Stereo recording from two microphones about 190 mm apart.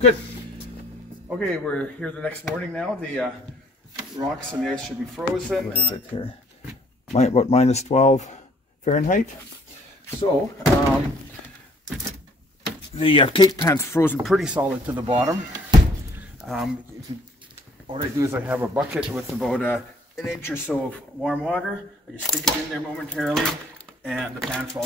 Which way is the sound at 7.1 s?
35° left (ahead or behind).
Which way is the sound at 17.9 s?
15° right (ahead or behind).